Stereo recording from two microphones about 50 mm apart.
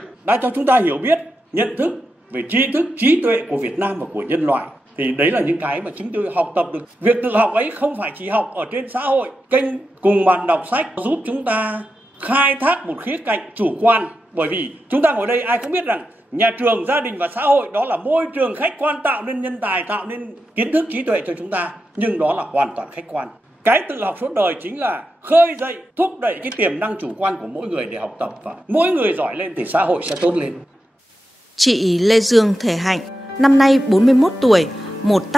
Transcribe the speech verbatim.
đã cho chúng ta hiểu biết, nhận thức về tri thức, trí tuệ của Việt Nam và của nhân loại. Thì đấy là những cái mà chúng tôi học tập được. Việc tự học ấy không phải chỉ học ở trên xã hội. Kênh Cùng Bạn Đọc Sách giúp chúng ta khai thác một khía cạnh chủ quan. Bởi vì chúng ta ngồi đây ai cũng biết rằng nhà trường, gia đình và xã hội đó là môi trường khách quan tạo nên nhân tài, tạo nên kiến thức, trí tuệ cho chúng ta. Nhưng đó là hoàn toàn khách quan. Cái tự học suốt đời chính là khơi dậy, thúc đẩy cái tiềm năng chủ quan của mỗi người để học tập. Và mỗi người giỏi lên thì xã hội sẽ tốt lên. Chị Lê Dương Thể Hạnh, năm nay bốn mươi mốt tuổi, một tác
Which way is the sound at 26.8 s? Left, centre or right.
Right.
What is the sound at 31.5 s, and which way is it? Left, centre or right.
Speech, centre.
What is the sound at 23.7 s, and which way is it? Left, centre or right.
Speech, right.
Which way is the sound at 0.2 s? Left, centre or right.
Right.